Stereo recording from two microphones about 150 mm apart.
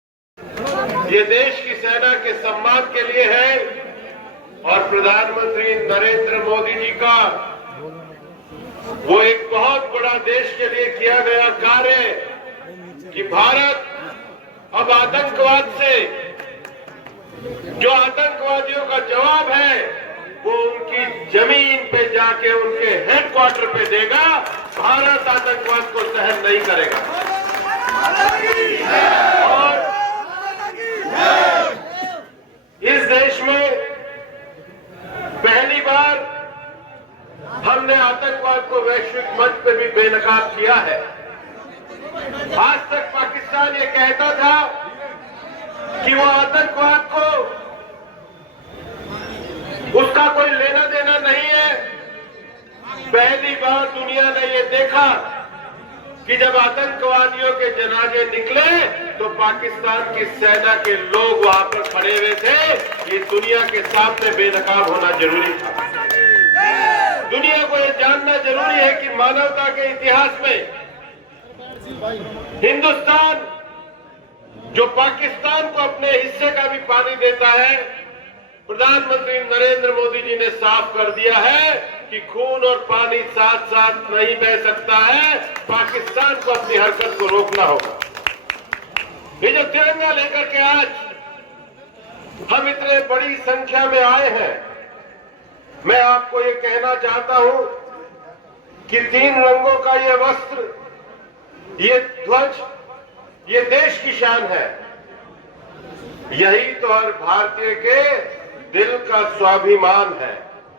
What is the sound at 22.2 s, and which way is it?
A man's voice, 35° right (ahead or behind).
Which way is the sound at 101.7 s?
30° right (ahead or behind).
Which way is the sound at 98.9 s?
30° right (ahead or behind).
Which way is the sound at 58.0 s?
40° right (ahead or behind).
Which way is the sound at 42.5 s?
35° right (ahead or behind).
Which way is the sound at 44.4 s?
30° right (ahead or behind).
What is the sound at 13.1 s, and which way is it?
A man's voice, 35° right (ahead or behind).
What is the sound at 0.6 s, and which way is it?
A man's voice, 35° right (ahead or behind).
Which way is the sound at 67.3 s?
35° right (ahead or behind).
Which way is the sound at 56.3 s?
40° right (ahead or behind).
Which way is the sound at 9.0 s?
40° right (ahead or behind).